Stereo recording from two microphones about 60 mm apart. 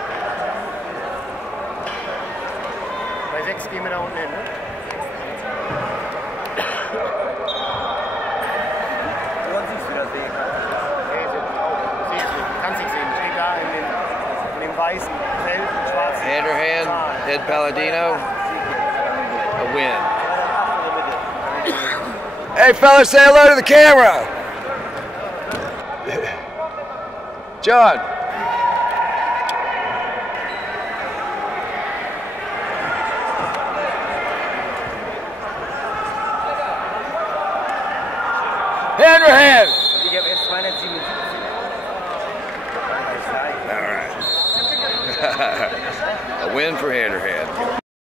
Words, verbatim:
Bei sechs gehen wir da unten hin, ne? Woran siehst du das sehen? Nee, so drauf. Du siehst nicht. Du kannst nicht sehen. Steht da in dem, in dem weißen Feld und schwarzen. Handerhan, Ed Palladino. A win. Hey fellas, say hello to the camera. John. Handerhan. Ich habe jetzt zweihundertsiebenundsiebzig. All right. A win for Handerhan.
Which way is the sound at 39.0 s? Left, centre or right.
Right.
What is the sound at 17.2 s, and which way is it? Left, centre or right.
A man's voice, centre.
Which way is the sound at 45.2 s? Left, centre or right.
Centre.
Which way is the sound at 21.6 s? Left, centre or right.
Left.